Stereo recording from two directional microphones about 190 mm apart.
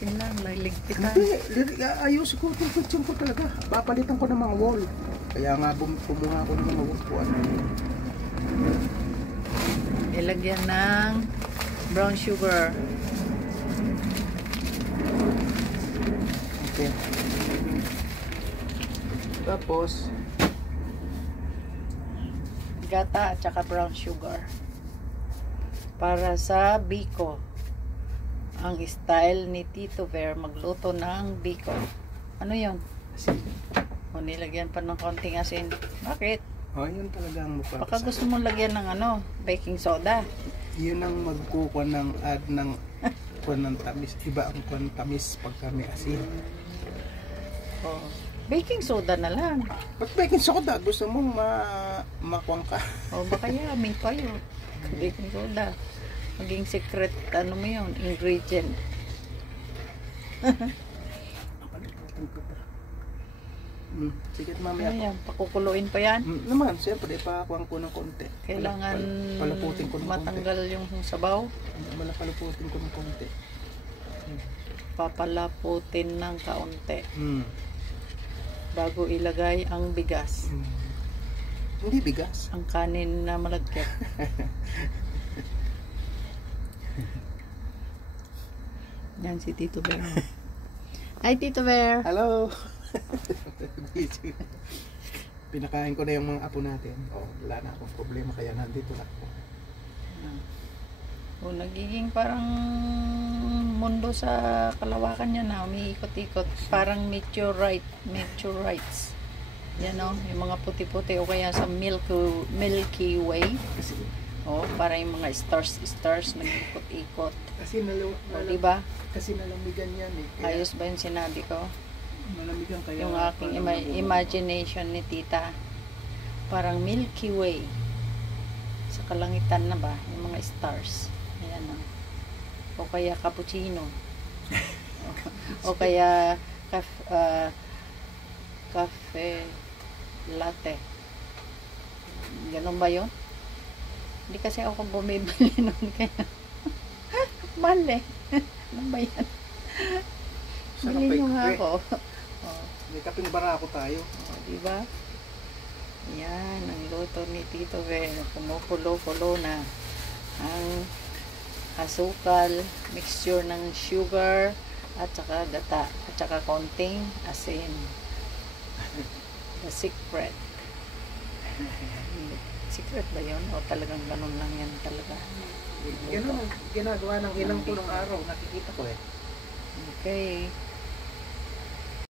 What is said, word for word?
Yun lang, may ligpitan. Hindi, ayusin ko itong kitchen ko talaga. Papalitan ko ng mga wall. Kaya nga bumuha ko ng mga wall ko. Ano. Ilagyan ng brown sugar. Okay. Tapos gata at saka brown sugar para sa biko. Ang style ni Tito Ver magluto ng biko. Ano yun? Asin. O nilagyan pa ng konting asin. Bakit? Oh, yun talaga ang mukha. Baka gusto mong lagyan ng ano, baking soda. Yun ang magkukuha ng add ng kuha ng tamis. Iba ang kuha ng tamis pag kami asin. Oh. Baking soda na lang. Pag baking soda, gusto mong ma makuwang ka. O, baka yamin pa yun. Baking soda. Maging secret, ano mo yun, ingredient. hmm. Sige, mamaya po. Ayan, pakukuluin pa yan? Hmm, naman, siyempre, pakuwang ko ng konti. Kailangan pal palaputin ko ng matanggal konti. Yung sabaw? Palaputin ko ng konti. Hmm. Papalaputin ng kaunti. Hmm. Bago ilagay ang bigas. Hmm. Hindi bigas. Ang kanin na malagkit. Yan si Tito Ver. Hi Tito Ver. Hello. Pinakain ko na yung mga apo natin. Oh, wala na akong problema kaya nandito na ako. Oh, nagiging parang mundo sa Kalawakan niya na umiikot-ikot. Parang meteorite, meteorites. Yan o, yung mga puti-puti o kaya sa Milky, Milky Way. Oh, para yung mga stars, stars nag-ikot-ikot. Kasi nalaw, o, diba? Kasi nalamigan yan eh. Kaya, ayos ba yung sinabi ko? Nalamigan kaya. Yung aking ima imagination ni Tita. Parang Milky Way. Sa kalangitan na ba? Yung mga stars. Ayan o. O kaya cappuccino. O kaya kaf, uh, cafe latte. Ganun ba yun? Hindi kasi ako bumibili nun kaya mali. Ano ba yan? Bilhin nyo nga ako. Oh. May kaping barako tayo. O, diba? Yan, ang luto ni Tito Ver. Kumukulo-kulo na ang asukal, mixture ng sugar at saka gata at saka konting asin. The secret. Secret ba yun? O talagang ganun lang yan talaga? Ganun, ginagawa ng ilang punong araw. Nakikita ko eh. Okay.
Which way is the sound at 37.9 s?
Centre (ahead or behind).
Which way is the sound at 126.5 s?
5° right (ahead or behind).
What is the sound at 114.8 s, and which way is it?
Speech, 10° right (ahead or behind).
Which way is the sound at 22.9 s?
Centre (ahead or behind).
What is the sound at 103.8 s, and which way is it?
Speech, 5° right (ahead or behind).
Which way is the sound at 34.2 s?
Centre (ahead or behind).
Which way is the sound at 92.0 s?
Centre (ahead or behind).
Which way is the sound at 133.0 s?
5° right (ahead or behind).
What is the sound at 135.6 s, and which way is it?
Speech, 5° right (ahead or behind).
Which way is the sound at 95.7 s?
50° left (ahead or behind).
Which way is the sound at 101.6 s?
10° right (ahead or behind).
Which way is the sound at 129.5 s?
5° right (ahead or behind).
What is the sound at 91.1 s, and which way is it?
A woman's voice, 40° left (ahead or behind).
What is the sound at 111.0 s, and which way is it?
Speech, 5° right (ahead or behind).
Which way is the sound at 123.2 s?
5° right (ahead or behind).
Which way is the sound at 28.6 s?
Centre (ahead or behind).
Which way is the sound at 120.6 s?
5° right (ahead or behind).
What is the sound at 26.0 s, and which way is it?
Speech, centre (ahead or behind).